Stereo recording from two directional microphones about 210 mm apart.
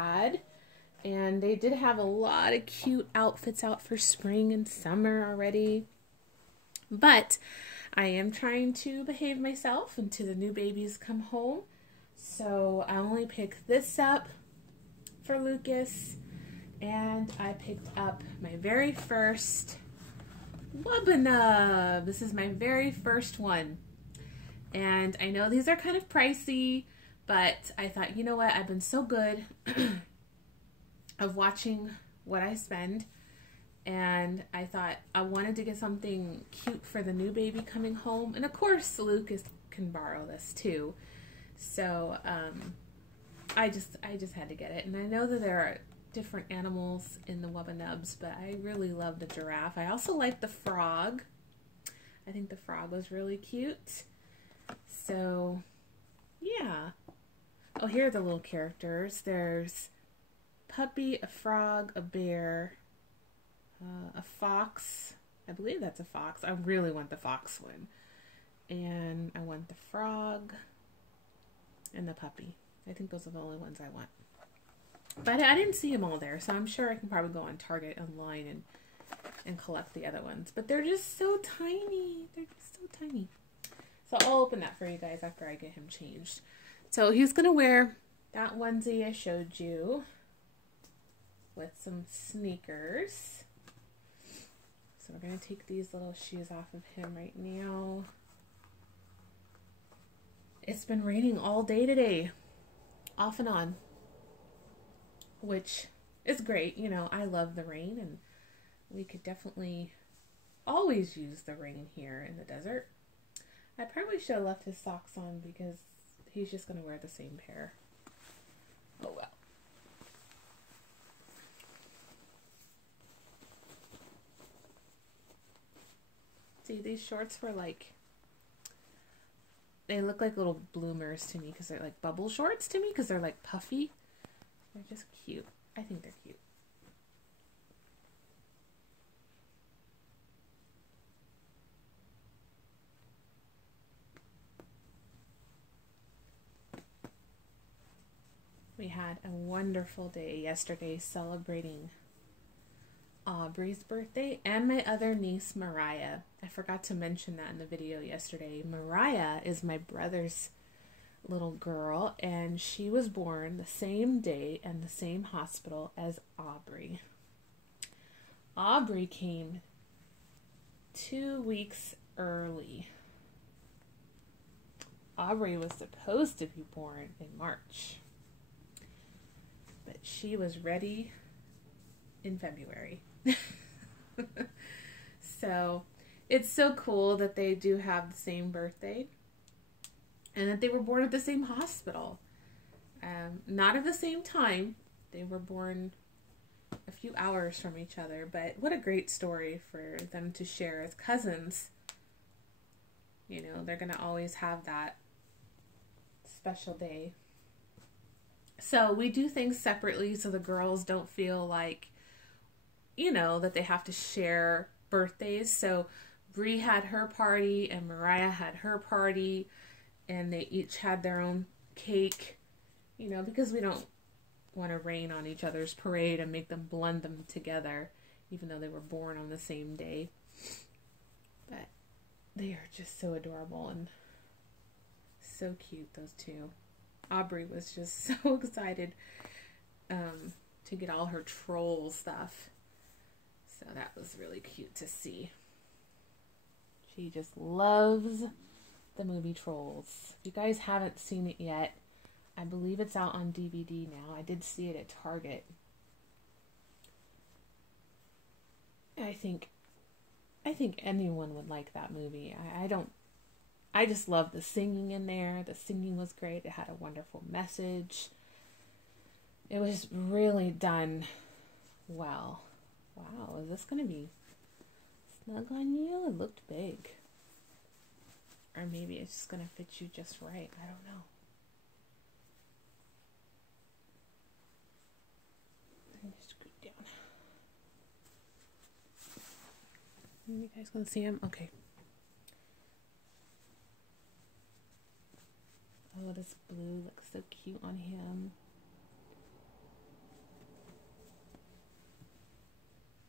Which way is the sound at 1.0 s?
50° left (ahead or behind).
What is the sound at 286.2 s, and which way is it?
Whispering, 30° left (ahead or behind).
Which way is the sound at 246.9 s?
35° left (ahead or behind).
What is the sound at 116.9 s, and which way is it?
Speech, 40° left (ahead or behind).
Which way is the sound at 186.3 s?
45° left (ahead or behind).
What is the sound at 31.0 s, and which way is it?
A woman's voice, 40° left (ahead or behind).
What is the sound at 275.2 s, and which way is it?
Speech, 30° left (ahead or behind).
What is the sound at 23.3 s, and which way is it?
Speech, 40° left (ahead or behind).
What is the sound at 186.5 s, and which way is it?
A woman's voice, 45° left (ahead or behind).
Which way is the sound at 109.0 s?
40° left (ahead or behind).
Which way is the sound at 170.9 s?
35° left (ahead or behind).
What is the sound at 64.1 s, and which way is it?
Speech, 40° left (ahead or behind).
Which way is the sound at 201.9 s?
25° left (ahead or behind).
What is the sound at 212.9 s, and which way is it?
Speech, 45° left (ahead or behind).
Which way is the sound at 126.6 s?
40° left (ahead or behind).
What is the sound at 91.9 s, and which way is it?
Speech, 40° left (ahead or behind).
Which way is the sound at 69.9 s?
40° left (ahead or behind).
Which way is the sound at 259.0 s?
30° left (ahead or behind).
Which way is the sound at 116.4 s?
40° left (ahead or behind).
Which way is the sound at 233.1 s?
35° left (ahead or behind).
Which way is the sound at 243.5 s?
40° left (ahead or behind).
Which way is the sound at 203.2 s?
45° left (ahead or behind).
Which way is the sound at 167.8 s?
35° left (ahead or behind).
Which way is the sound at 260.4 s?
35° left (ahead or behind).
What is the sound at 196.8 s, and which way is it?
A woman's voice, 45° left (ahead or behind).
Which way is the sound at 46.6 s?
45° left (ahead or behind).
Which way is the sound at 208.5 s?
40° left (ahead or behind).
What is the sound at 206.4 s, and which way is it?
A woman's voice, 40° left (ahead or behind).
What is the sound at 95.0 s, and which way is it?
Speech, 40° left (ahead or behind).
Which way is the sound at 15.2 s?
40° left (ahead or behind).